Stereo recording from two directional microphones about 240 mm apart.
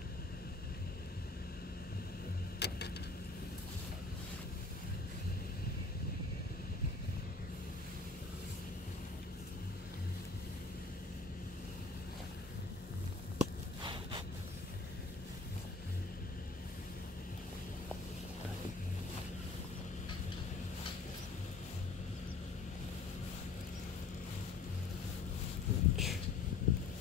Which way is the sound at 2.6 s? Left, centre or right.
Left.